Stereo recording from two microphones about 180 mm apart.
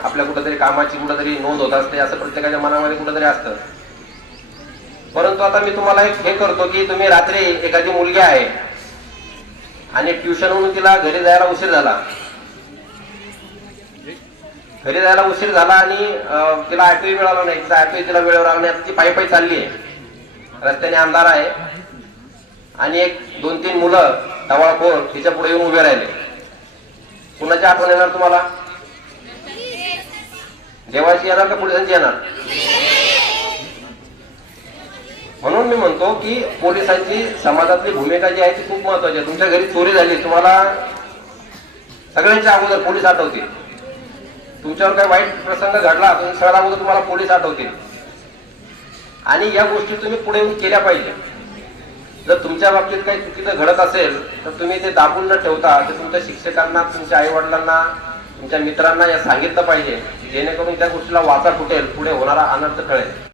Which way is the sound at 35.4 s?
20° right (ahead or behind).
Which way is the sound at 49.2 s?
20° right (ahead or behind).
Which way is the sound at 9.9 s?
20° right (ahead or behind).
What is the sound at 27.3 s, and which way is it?
A man's voice, 20° right (ahead or behind).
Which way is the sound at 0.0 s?
20° right (ahead or behind).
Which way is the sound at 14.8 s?
20° right (ahead or behind).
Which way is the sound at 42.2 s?
20° right (ahead or behind).